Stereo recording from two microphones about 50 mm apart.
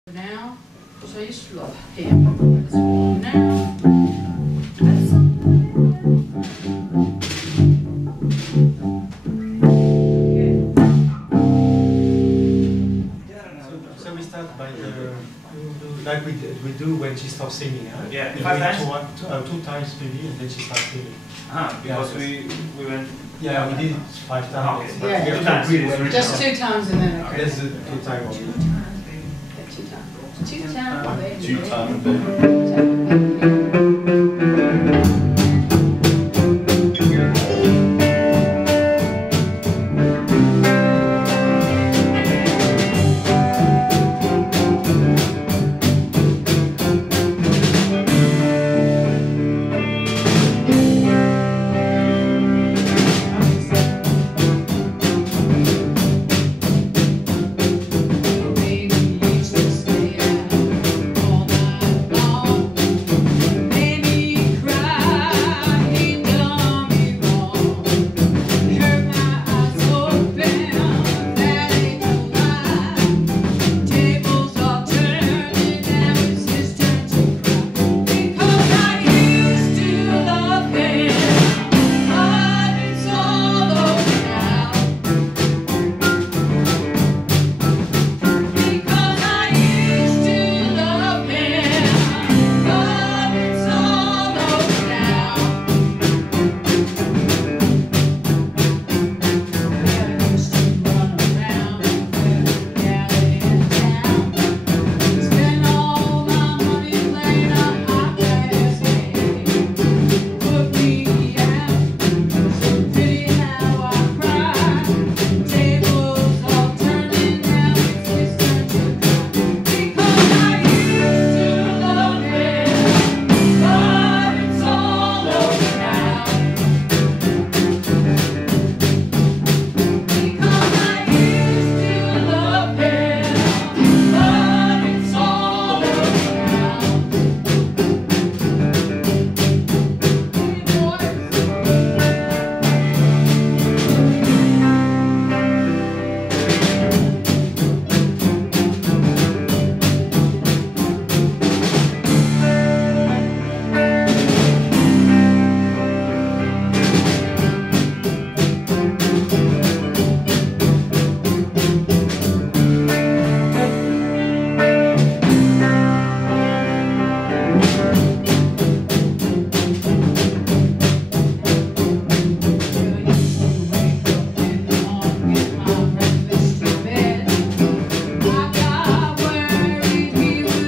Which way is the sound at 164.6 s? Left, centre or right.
Centre.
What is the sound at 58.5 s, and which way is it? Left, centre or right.
Music, left.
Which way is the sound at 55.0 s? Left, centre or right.
Left.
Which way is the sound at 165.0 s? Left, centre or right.
Left.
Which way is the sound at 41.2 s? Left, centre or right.
Centre.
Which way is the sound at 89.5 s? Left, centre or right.
Centre.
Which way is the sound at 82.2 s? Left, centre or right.
Centre.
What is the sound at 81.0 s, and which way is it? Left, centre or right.
Music, centre.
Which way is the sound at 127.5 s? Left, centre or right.
Centre.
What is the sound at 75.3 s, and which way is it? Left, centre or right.
Music, centre.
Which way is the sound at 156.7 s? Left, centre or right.
Centre.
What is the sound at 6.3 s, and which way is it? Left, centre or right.
Music, centre.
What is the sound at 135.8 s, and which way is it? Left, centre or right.
Music, centre.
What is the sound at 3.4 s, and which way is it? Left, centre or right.
Music, left.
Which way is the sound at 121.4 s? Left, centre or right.
Centre.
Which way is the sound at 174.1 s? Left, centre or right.
Left.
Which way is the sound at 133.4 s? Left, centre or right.
Centre.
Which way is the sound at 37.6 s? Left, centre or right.
Centre.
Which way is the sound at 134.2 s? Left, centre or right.
Centre.